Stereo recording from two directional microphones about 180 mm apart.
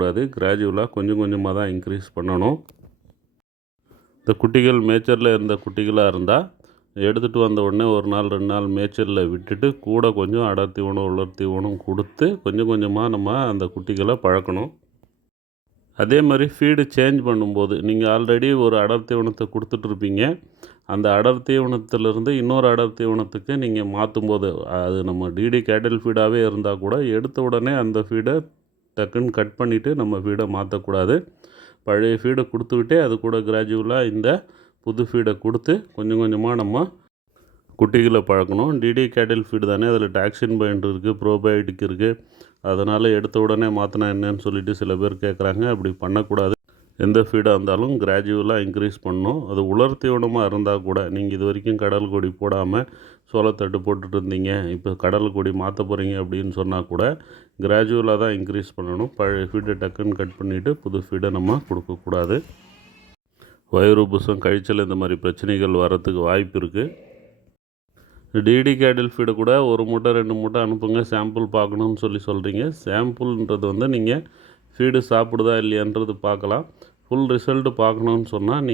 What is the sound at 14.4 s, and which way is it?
Speech, 10° right (ahead or behind).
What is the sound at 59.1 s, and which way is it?
Speech, 30° right (ahead or behind).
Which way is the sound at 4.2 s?
45° right (ahead or behind).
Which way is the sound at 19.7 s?
35° right (ahead or behind).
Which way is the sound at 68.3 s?
40° right (ahead or behind).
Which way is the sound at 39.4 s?
40° right (ahead or behind).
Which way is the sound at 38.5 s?
30° right (ahead or behind).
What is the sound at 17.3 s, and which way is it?
Speech, 25° right (ahead or behind).